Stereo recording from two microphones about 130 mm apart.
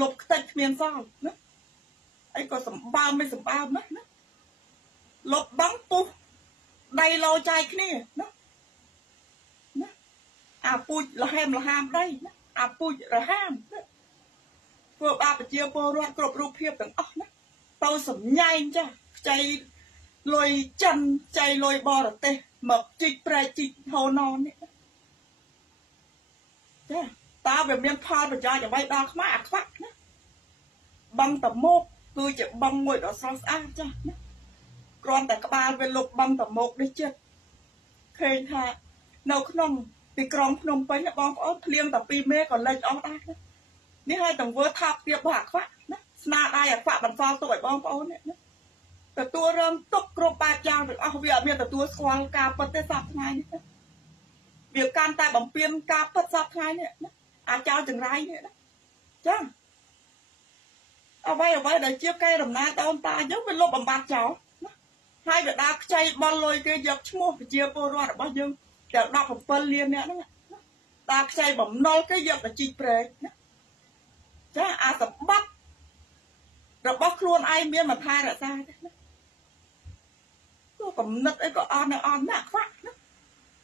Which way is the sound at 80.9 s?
25° left (ahead or behind).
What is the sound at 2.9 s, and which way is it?
A woman's voice, 30° left (ahead or behind).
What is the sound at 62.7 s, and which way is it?
Speech, 30° left (ahead or behind).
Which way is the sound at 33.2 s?
25° left (ahead or behind).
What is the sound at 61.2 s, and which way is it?
Speech, 30° left (ahead or behind).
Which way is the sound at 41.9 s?
30° left (ahead or behind).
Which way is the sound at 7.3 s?
30° left (ahead or behind).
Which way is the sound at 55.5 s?
25° left (ahead or behind).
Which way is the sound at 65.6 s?
30° left (ahead or behind).